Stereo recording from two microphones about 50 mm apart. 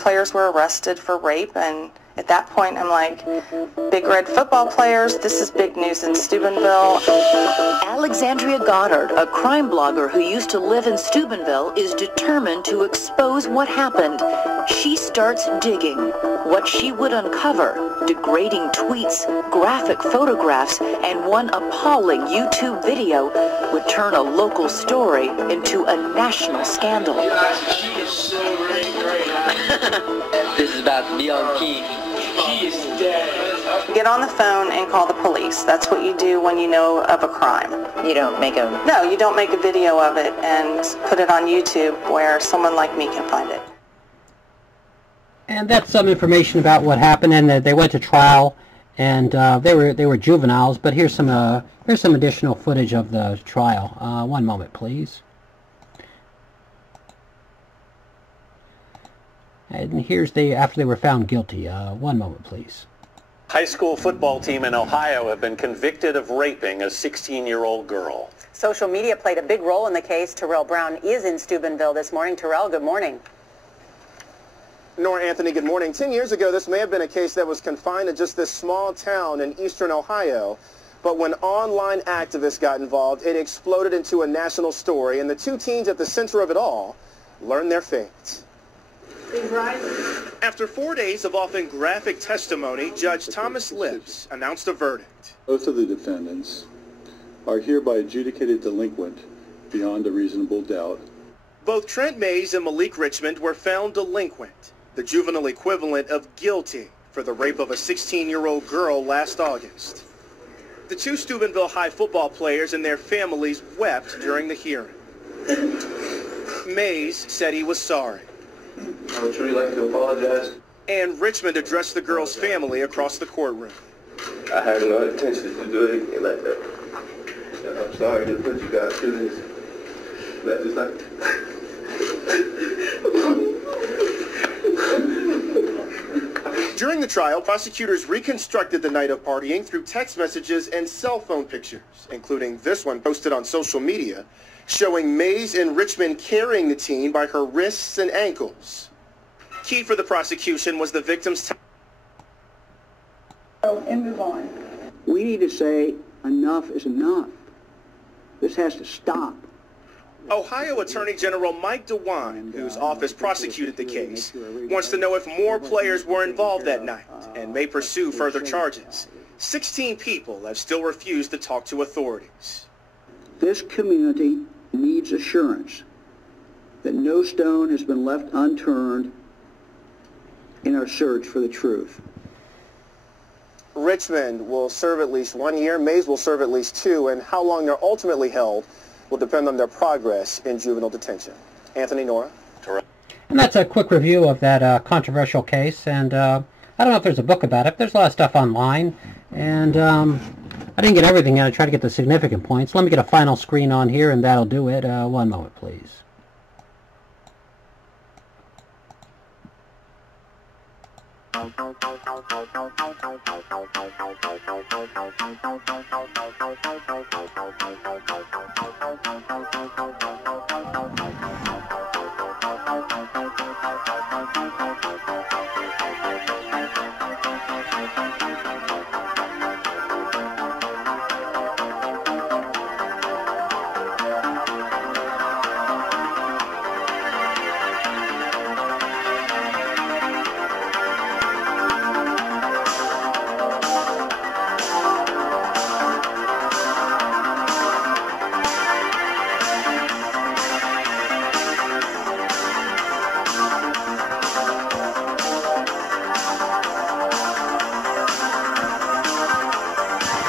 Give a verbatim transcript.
players were arrested for rape, and at that point I'm like, Big Red football players, this is big news in Steubenville. Alexandria Goddard, a crime blogger who used to live in Steubenville, is determined to expose what happened. She starts digging. What she would uncover: degrading tweets, graphic photographs, and one appalling YouTube video would turn a local story into a national scandal. This is about to be on key. She is dead. Get on the phone and call the police. That's what you do when you know of a crime. You don't make a... No, you don't make a video of it and put it on YouTube where someone like me can find it. And that's some information about what happened, and that they went to trial, and uh, they were they were juveniles. But here's some uh, here's some additional footage of the trial. Uh, one moment, please. And here's the after they were found guilty. Uh, one moment, please. High school football team in Ohio have been convicted of raping a sixteen-year-old girl. Social media played a big role in the case. Terrell Brown is in Steubenville this morning. Terrell, good morning. Nora, Anthony, good morning. Ten years ago, this may have been a case that was confined to just this small town in eastern Ohio. But when online activists got involved, it exploded into a national story. And the two teens at the center of it all learned their fate. After four days of often graphic testimony, Judge Thomas Lips announced a verdict. Both of the defendants are hereby adjudicated delinquent beyond a reasonable doubt. Both Trent Mays and Malik Richmond were found delinquent, the juvenile equivalent of guilty, for the rape of a sixteen-year-old girl last August. The two Steubenville High football players and their families wept during the hearing. Mays said he was sorry. I would truly like to apologize. And Richmond addressed the girl's family across the courtroom. I had no intention to do anything like that. I'm sorry to put you guys through this. But just like... During the trial, prosecutors reconstructed the night of partying through text messages and cell phone pictures, including this one posted on social media, showing Mays and Richmond carrying the teen by her wrists and ankles. Key for the prosecution was the victim's time. Oh, and move on. We need to say enough is enough. This has to stop. Ohio Attorney General Mike DeWine, whose office prosecuted the case, wants to know if more players were involved that night and may pursue further charges. Sixteen people have still refused to talk to authorities. This community needs assurance that no stone has been left unturned in our search for the truth. Richmond will serve at least one year. Mays will serve at least two, and how long they're ultimately held will depend on their progress in juvenile detention. Anthony, Nora. And that's a quick review of that uh, controversial case, and uh, I don't know if there's a book about it, but there's a lot of stuff online, and um, I didn't get everything in. I tried to get the significant points. Let me get a final screen on here, and that'll do it. Uh, one moment, please.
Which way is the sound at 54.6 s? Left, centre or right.
Left.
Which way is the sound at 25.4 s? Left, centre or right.
Centre.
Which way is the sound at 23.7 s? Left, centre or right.
Centre.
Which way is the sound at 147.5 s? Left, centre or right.
Centre.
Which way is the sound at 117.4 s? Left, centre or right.
Centre.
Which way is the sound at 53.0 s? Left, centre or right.
Left.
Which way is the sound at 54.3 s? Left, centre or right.
Left.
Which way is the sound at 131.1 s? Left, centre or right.
Centre.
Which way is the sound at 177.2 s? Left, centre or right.
Centre.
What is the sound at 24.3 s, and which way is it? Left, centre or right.
Speech, centre.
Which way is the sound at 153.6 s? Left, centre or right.
Centre.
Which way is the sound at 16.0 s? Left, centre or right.
Centre.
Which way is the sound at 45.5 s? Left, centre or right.
Left.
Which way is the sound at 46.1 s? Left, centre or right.
Left.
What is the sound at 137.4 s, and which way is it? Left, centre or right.
Speech, centre.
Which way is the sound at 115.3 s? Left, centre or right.
Centre.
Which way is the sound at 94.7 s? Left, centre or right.
Centre.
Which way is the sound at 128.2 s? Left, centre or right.
Centre.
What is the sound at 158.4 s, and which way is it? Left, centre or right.
Speech, centre.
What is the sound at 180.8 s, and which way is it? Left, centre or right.
A man's voice, centre.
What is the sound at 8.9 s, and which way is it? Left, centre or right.
Speech, centre.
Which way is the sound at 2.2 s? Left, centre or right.
Centre.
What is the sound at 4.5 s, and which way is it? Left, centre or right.
Speech, centre.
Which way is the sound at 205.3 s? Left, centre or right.
Left.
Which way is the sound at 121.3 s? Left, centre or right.
Centre.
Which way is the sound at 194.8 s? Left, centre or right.
Left.